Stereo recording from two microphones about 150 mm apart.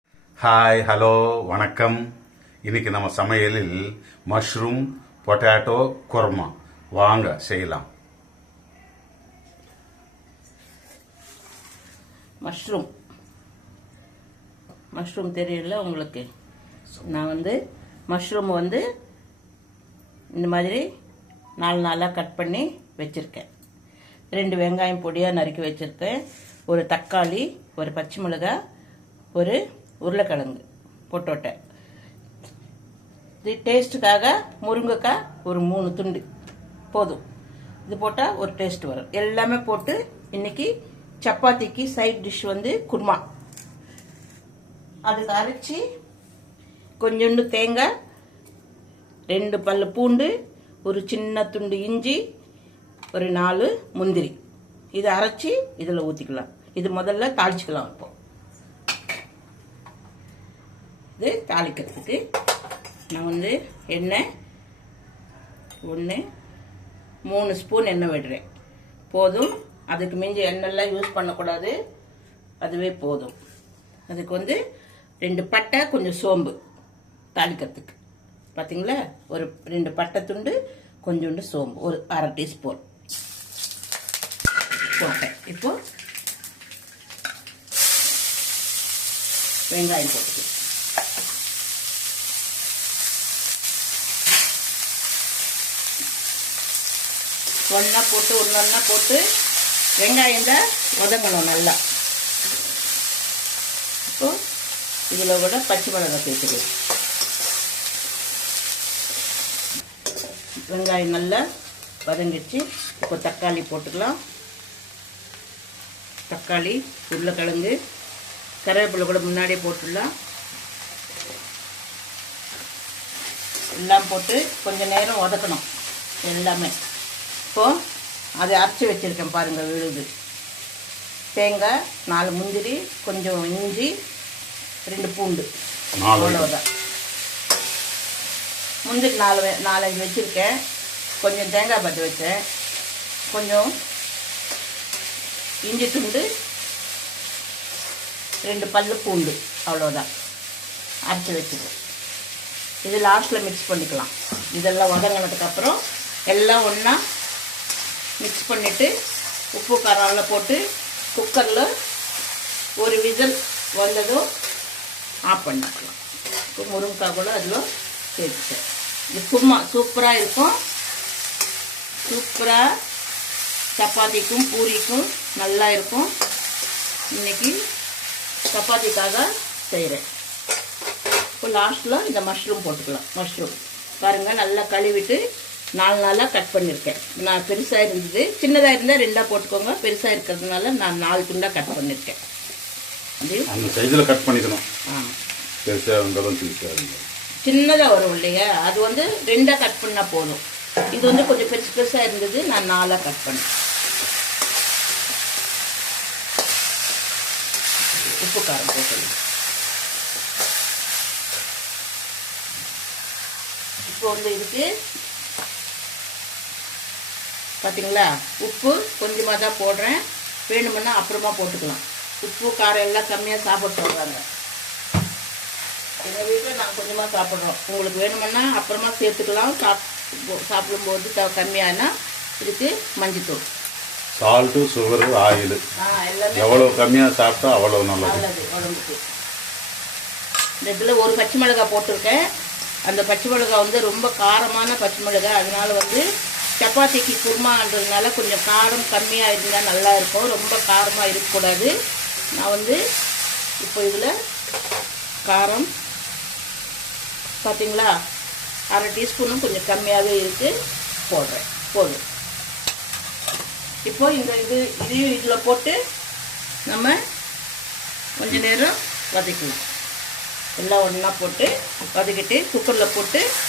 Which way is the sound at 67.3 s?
65° left (ahead or behind).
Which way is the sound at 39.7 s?
20° left (ahead or behind).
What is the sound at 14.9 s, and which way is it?
Speech, 15° left (ahead or behind).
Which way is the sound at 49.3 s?
Centre (ahead or behind).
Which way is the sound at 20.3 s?
10° left (ahead or behind).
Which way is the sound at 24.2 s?
10° left (ahead or behind).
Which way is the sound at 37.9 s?
5° left (ahead or behind).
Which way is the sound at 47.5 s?
5° left (ahead or behind).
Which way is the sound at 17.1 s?
20° left (ahead or behind).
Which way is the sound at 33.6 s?
10° left (ahead or behind).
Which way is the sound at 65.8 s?
70° left (ahead or behind).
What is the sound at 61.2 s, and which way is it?
A man's voice, 90° left.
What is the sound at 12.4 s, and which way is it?
Speech, 20° left (ahead or behind).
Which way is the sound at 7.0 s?
10° right (ahead or behind).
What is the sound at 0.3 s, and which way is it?
A man's voice, centre (ahead or behind).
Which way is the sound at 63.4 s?
90° left.